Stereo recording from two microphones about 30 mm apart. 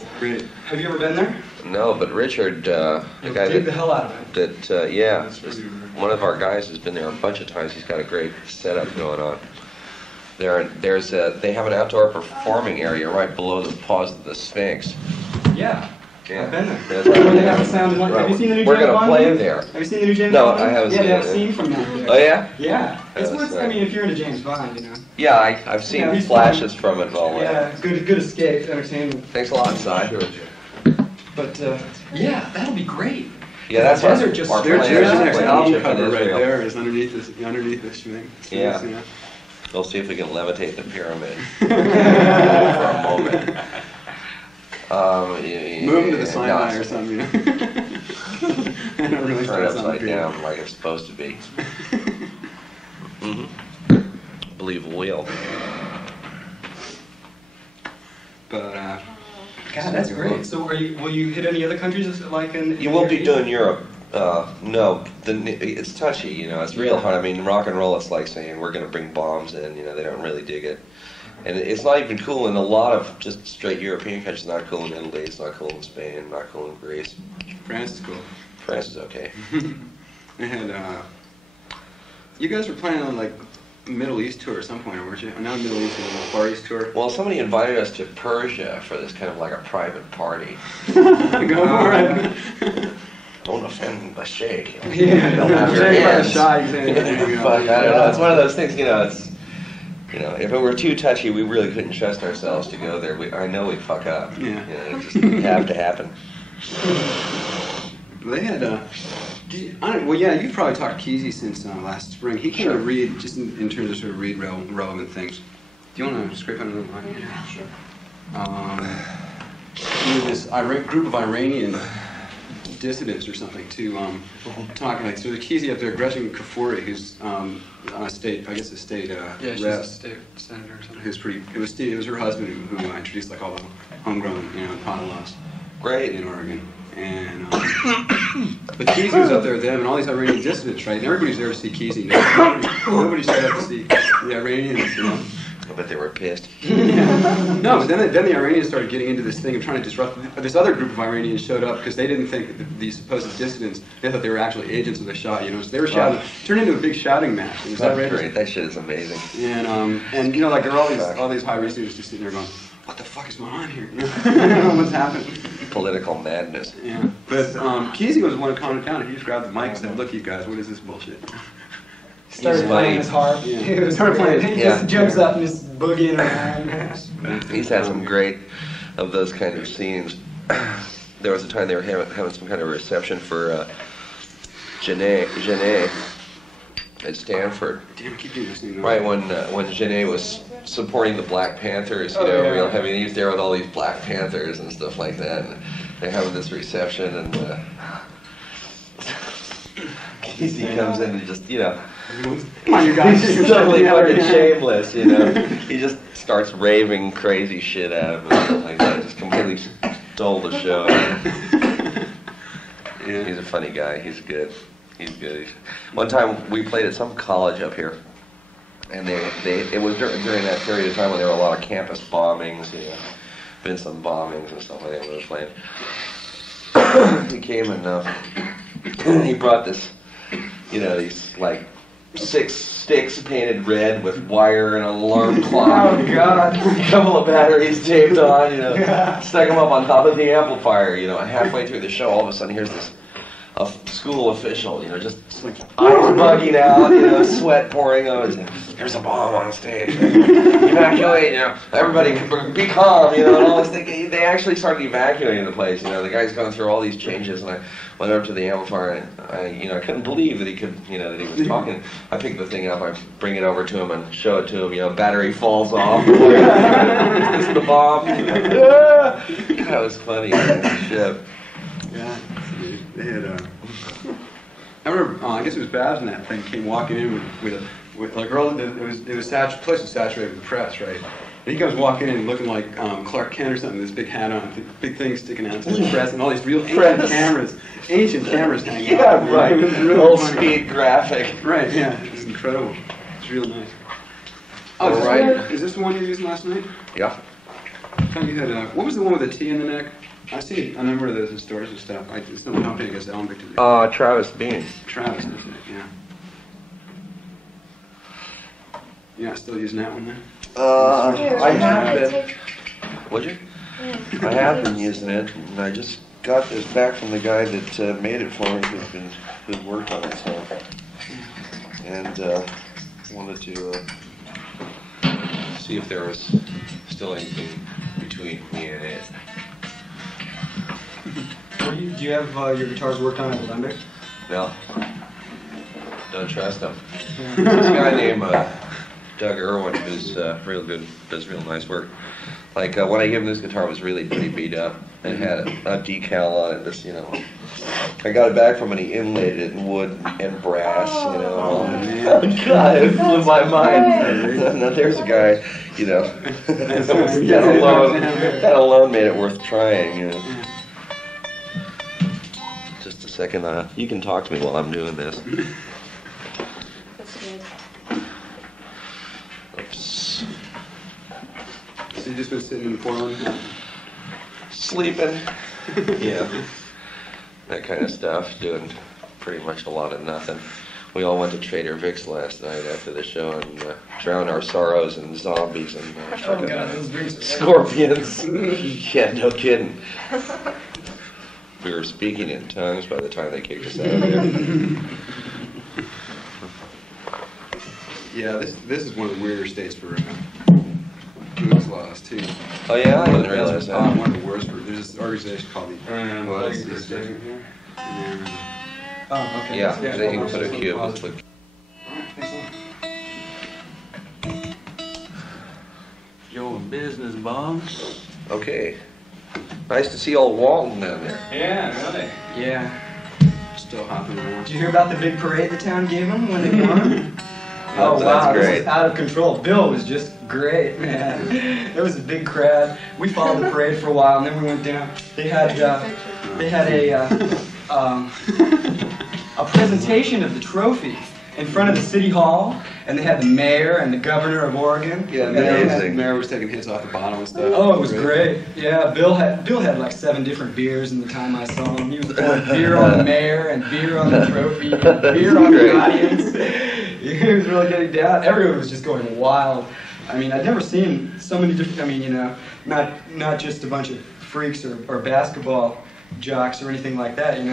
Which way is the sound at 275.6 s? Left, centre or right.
Left.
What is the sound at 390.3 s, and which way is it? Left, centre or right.
Speech, centre.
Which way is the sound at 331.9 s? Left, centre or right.
Left.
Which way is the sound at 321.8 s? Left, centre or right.
Left.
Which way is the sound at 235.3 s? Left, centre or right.
Left.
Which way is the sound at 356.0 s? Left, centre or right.
Left.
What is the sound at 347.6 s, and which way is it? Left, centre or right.
Speech, left.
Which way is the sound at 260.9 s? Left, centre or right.
Left.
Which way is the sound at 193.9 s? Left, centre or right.
Left.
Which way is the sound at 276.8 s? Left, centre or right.
Left.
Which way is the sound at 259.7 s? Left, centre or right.
Left.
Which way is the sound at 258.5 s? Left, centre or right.
Left.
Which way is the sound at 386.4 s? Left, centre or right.
Left.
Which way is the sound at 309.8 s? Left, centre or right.
Left.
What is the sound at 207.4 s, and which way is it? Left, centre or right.
A man's voice, left.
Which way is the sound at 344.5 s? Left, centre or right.
Left.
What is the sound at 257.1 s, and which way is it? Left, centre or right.
Speech, left.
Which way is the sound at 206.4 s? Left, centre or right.
Left.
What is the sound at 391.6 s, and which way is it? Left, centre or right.
Speech, left.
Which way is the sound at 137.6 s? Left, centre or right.
Centre.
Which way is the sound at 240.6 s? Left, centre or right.
Left.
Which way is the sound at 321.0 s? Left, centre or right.
Left.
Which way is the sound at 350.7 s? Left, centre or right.
Left.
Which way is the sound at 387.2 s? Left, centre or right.
Centre.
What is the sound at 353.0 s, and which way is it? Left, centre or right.
A man's voice, left.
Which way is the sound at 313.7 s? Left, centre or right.
Left.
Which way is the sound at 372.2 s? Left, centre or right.
Left.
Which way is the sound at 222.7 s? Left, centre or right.
Left.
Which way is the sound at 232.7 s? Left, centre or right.
Left.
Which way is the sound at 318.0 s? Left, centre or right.
Left.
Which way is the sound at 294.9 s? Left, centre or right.
Left.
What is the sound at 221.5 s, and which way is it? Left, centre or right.
Speech, left.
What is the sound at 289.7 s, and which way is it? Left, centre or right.
A man's voice, left.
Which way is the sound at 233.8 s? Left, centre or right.
Left.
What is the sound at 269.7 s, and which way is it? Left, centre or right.
A man's voice, left.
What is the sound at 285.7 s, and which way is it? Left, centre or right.
A man's voice, left.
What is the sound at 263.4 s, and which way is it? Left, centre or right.
Speech, centre.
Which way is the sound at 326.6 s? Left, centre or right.
Centre.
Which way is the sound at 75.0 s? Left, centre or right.
Centre.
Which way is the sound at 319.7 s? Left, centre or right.
Left.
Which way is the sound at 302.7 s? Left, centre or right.
Left.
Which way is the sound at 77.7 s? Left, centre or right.
Left.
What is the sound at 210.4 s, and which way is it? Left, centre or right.
Cough, left.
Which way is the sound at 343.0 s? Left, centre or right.
Left.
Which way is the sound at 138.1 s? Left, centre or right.
Left.